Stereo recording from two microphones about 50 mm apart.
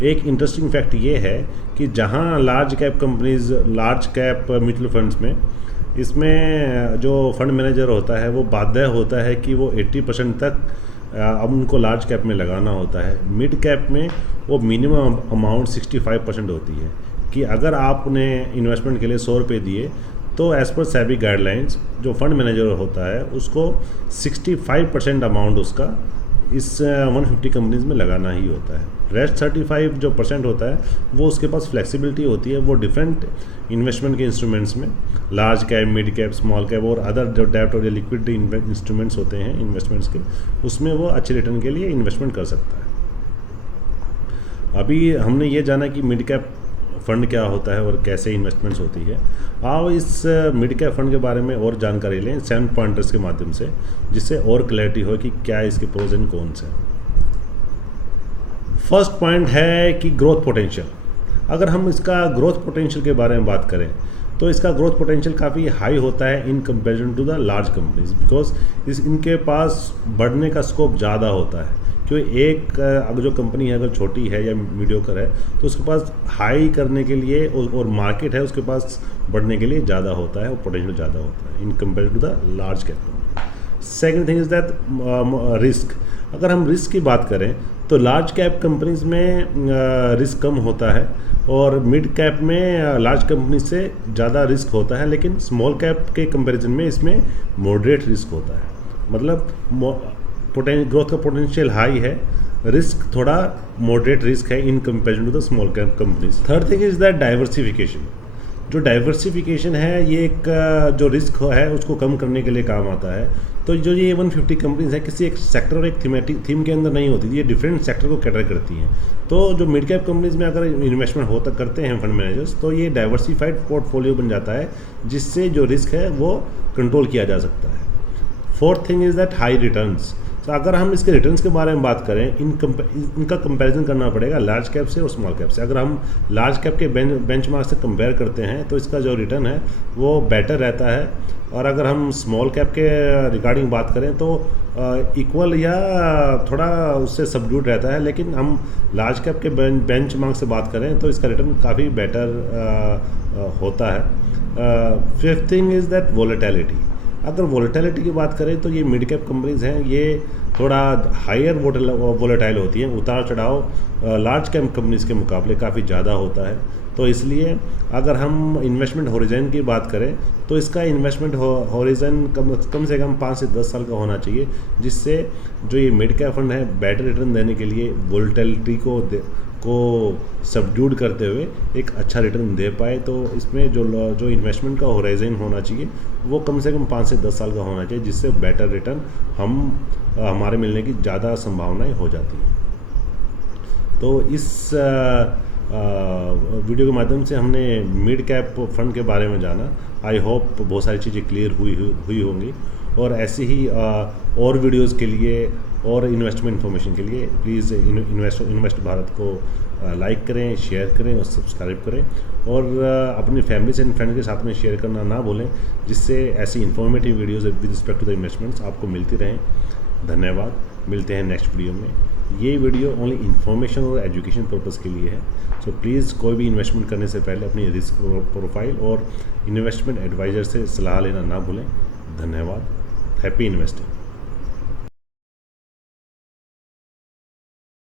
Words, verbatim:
एक interesting fact ये है कि जहाँ large cap companies, large cap mutual funds में, इसमें जो फंड मैनेजर होता है वो बाध्य होता है कि वो अस्सी परसेंट तक अब उनको लार्ज कैप में लगाना होता है। मिड कैप में वो मिनिमम अमाउंट पैंसठ परसेंट होती है कि अगर आपने इन्वेस्टमेंट के लिए सौ रुपये दिए तो एज़ पर सेबी गाइडलाइंस जो फंड मैनेजर होता है उसको पैंसठ परसेंट अमाउंट उसका इस एक सौ पचास कंपनीज़ में लगाना ही होता है। रेस्ट पैंतीस जो परसेंट होता है वो उसके पास फ्लेक्सिबिलिटी होती है, वो डिफरेंट इन्वेस्टमेंट के इंस्ट्रूमेंट्स में, large cap, mid cap, small cap और अदर जो डेब्ट और लिक्विडिटी इंस्ट्रूमेंट्स होते हैं इन्वेस्टमेंट्स के, उसमें वो अच्छे रिटर्न के लिए इन्वेस्टमेंट कर सकता है। अभी हमने ये जाना कि मिड कैप फंड क्या होता है और कैसे इन्वेस्टमेंट्स होती है। आओ इस मिड कैप फंड के बारे में और जानकारी लें सेवन पॉइंटर्स के माध्यम से, जिससे और क्लैरिटी हो कि क्या इसके प्रोज एंड कॉन्स हैं। फर्स्ट पॉइंट है कि ग्रोथ पोटेंशियल। अगर हम इसका ग्रोथ पोटेंशियल के बारे में बात करें तो इसका ग्रोथ पोटेंशियल काफ़ी हाई होता है in comparison to the large companies, because इस इनके पास बढ़ने का स्कोप ज़्यादा होता है। क्योंकि एक अगर जो कंपनी है अगर छोटी है या मीडियोकर है तो उसके पास हाई करने के लिए और मार्केट है उसके पास बढ़ने के लिए ज़्यादा होता है और पोटेंशियल ज़्यादा होता है in compare to the large cap company. Second thing is that risk. अगर हम रिस्क की बात करें तो लार्ज कैप कंपनीज में रिस्क uh, कम होता है और मिड कैप में लार्ज uh, कंपनी से ज़्यादा रिस्क होता है, लेकिन स्मॉल कैप के कंपैरिजन में इसमें मॉडरेट रिस्क होता है। मतलब पोटें ग्रोथ का पोटेंशियल हाई है, रिस्क थोड़ा मॉडरेट रिस्क है in comparison to the small cap companies. Third thing is that diversification. जो डाइवर्सिफिकेशन है ये एक जो रिस्क है उसको कम करने के लिए काम आता है। तो जो ये एक सौ पचास कंपनीज है किसी एक सेक्टर और एक थीमेटिक थीम के अंदर नहीं होती, ये डिफरेंट सेक्टर को कैटर करती हैं। तो जो मिड कैप कंपनीज में अगर इन्वेस्टमेंट होता करते हैं फंड मैनेजर्स तो ये डाइवर्सिफाइड पोर्टफोलियो बन जाता है, जिससे जो रिस्क है वो कंट्रोल किया जा सकता है। Fourth thing is that high returns. तो अगर हम इसके रिटर्न्स के बारे में बात करें, इन इनका कंपैरिजन करना पड़ेगा लार्ज कैप से और स्मॉल कैप से। अगर हम लार्ज कैप के बेंच बेंचमार्क से कंपेयर करते हैं तो इसका जो रिटर्न है वो बेटर रहता है, और अगर हम स्मॉल कैप के रिगार्डिंग बात करें तो इक्वल या थोड़ा उससे सबड्यूट रहता है। लेकिन हम लार्ज कैप के बेंचमार्क से बात करें तो इसका रिटर्न काफ़ी बेटर होता है। Fifth thing is that volatility. अगर वोलेटिलिटी की बात करें तो ये मिड कैप कंपनीज हैं, ये थोड़ा हायर वोलेटाइल होती हैं, उतार चढ़ाव लार्ज कैप कंपनीज के मुकाबले काफ़ी ज़्यादा होता है। तो इसलिए अगर हम इन्वेस्टमेंट होरिजन की बात करें तो इसका इन्वेस्टमेंट होरिजन कम कम से कम पाँच से दस साल का होना चाहिए, जिससे जो ये मिड कैप फंड है बेटर रिटर्न देने के लिए वोलेटिलिटी को दे को सबड्यूड करते हुए एक अच्छा रिटर्न दे पाए। तो इसमें जो जो इन्वेस्टमेंट का होराइजन होना चाहिए वो कम से कम पाँच से दस साल का होना चाहिए, जिससे बेटर रिटर्न हम हमारे मिलने की ज़्यादा संभावनाएं हो जाती हैं। तो इस आ, आ, वीडियो के माध्यम से हमने मिड कैप फंड के बारे में जाना। आई होप बहुत सारी चीज़ें क्लियर हुई हुई होंगी, और ऐसे ही आ, और वीडियोज़ के लिए और इन्वेस्टमेंट इन्फॉर्मेशन के लिए प्लीज़ इन्वेस्ट इन्वेस्ट भारत को लाइक करें, शेयर करें और सब्सक्राइब करें, और अपनी फैमिली एंड फ्रेंड के साथ में शेयर करना ना भूलें, जिससे ऐसी informative videos with respect to the investments आपको मिलती रहें। धन्यवाद, मिलते हैं नेक्स्ट वीडियो में। ये वीडियो ओनली इन्फॉर्मेशन और एजुकेशन पर्पज़ के लिए है। सो प्लीज़ कोई भी इन्वेस्टमेंट करने से पहले अपनी रिस्क प्रोफाइल और इन्वेस्टमेंट एडवाइज़र से सलाह लेना ना भूलें। धन्यवाद। Happy investing.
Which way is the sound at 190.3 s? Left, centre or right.
Centre.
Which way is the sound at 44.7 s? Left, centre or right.
Centre.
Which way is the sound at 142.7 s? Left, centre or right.
Centre.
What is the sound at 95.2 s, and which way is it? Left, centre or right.
A man's voice, centre.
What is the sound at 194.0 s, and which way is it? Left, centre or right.
Speech, centre.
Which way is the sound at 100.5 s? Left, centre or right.
Centre.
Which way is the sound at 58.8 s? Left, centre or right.
Centre.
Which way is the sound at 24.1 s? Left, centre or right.
Centre.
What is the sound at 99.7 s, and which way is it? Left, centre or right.
Speech, centre.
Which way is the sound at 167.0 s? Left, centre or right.
Centre.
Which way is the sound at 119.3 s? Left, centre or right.
Centre.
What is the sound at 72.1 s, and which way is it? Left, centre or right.
Speech, centre.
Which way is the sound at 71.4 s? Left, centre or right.
Centre.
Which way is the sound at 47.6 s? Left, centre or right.
Centre.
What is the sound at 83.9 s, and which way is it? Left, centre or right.
Speech, centre.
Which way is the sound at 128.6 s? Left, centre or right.
Centre.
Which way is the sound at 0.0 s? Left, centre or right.
Centre.